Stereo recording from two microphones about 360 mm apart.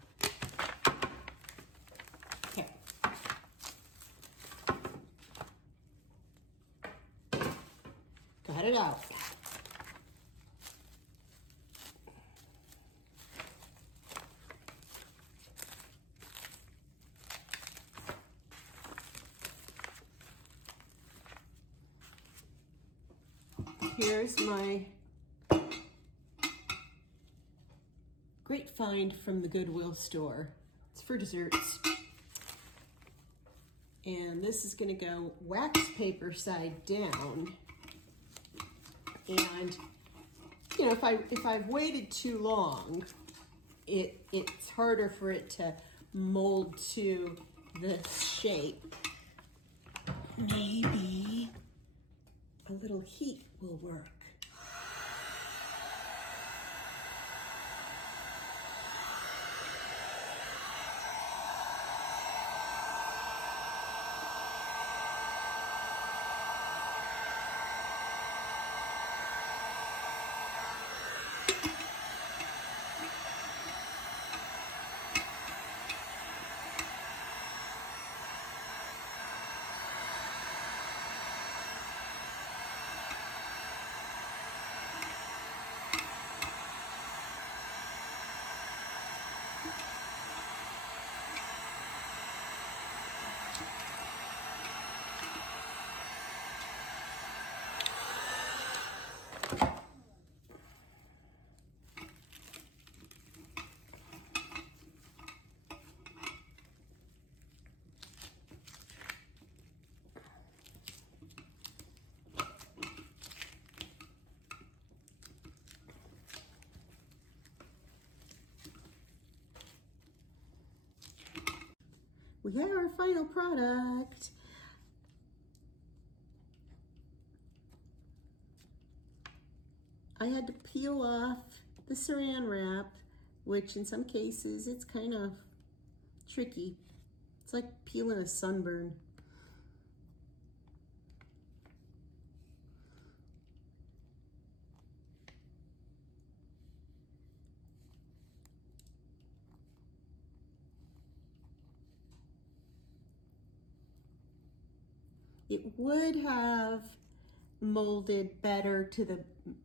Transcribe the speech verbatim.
Okay. Cut it out. Here's my great find from the Goodwill store. It's for desserts. And this is gonna go wax paper side down. And you know, if I if I've waited too long, it it's harder for it to mold to this shape. Maybe a little heat will work. We have our final product. I had to peel off the saran wrap, which in some cases it's kind of tricky. It's like peeling a sunburn. It would have molded better to the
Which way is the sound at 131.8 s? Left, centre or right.
Centre.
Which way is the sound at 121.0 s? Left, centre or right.
Centre.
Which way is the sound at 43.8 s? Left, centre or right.
Centre.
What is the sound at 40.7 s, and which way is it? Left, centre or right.
Speech, centre.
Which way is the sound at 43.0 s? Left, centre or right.
Centre.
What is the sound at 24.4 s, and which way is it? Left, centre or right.
Speech, centre.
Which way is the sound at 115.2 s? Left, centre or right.
Centre.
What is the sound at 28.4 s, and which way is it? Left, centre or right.
Speech, centre.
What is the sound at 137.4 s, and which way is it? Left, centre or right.
Speech, centre.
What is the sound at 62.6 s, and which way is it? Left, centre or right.
Hair dryer, centre.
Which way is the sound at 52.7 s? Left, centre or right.
Centre.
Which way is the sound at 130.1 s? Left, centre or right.
Centre.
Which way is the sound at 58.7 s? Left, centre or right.
Centre.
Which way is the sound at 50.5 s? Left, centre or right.
Centre.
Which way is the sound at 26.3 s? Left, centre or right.
Centre.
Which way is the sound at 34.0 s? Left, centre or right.
Centre.